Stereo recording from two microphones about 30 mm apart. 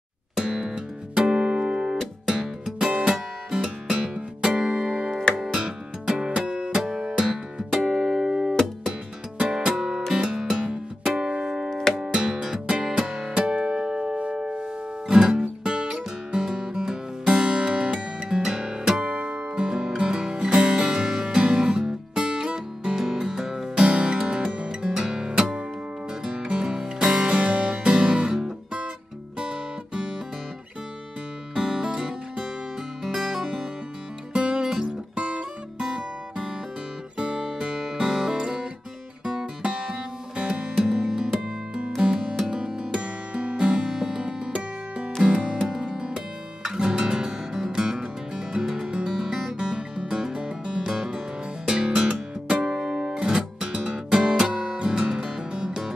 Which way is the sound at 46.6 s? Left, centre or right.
Right.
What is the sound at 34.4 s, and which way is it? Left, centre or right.
Music, right.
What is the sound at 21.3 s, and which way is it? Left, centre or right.
Music, right.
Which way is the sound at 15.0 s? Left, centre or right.
Centre.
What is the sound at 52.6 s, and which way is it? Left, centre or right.
Music, centre.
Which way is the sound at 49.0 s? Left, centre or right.
Centre.